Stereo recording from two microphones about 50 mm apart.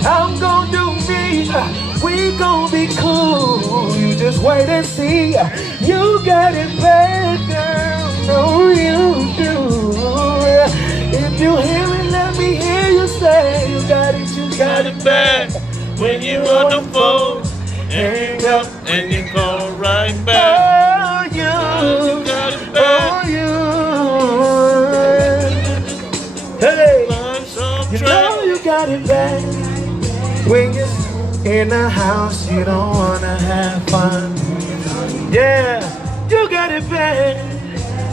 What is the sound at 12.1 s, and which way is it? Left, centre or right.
Music, centre.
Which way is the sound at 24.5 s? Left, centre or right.
Centre.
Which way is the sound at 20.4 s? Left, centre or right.
Left.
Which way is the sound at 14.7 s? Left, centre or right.
Centre.